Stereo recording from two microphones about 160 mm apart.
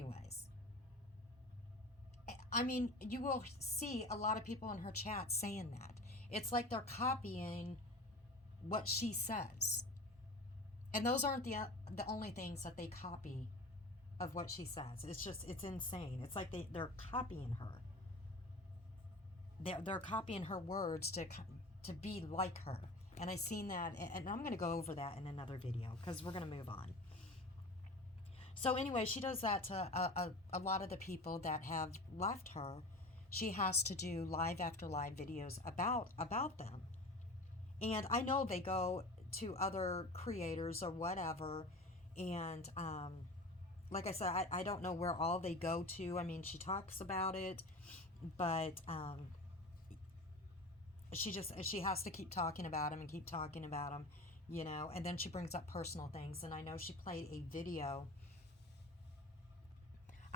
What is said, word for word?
Anyways, I mean, you will see a lot of people in her chat saying that. It's like they're copying what she says. And those aren't the the only things that they copy of what she says. It's just, it's insane. It's like they, they're copying her. They're, they're copying her words to to be like her. And I seen that, and I'm going to go over that in another video because we're going to move on. So anyway, she does that to a, a, a lot of the people that have left her. She has to do live after live videos about about them. And I know they go to other creators or whatever. And um, like I said, I, I don't know where all they go to. I mean, she talks about it, but um, she just, she has to keep talking about them and keep talking about them, you know. And then she brings up personal things. And I know she played a video.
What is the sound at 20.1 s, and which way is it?
Speech, 35° left (ahead or behind).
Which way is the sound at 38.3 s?
35° left (ahead or behind).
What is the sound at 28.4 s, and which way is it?
A woman's voice, 40° left (ahead or behind).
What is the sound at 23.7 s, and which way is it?
A woman's voice, 55° left (ahead or behind).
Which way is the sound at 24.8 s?
35° left (ahead or behind).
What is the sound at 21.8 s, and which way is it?
A woman's voice, 35° left (ahead or behind).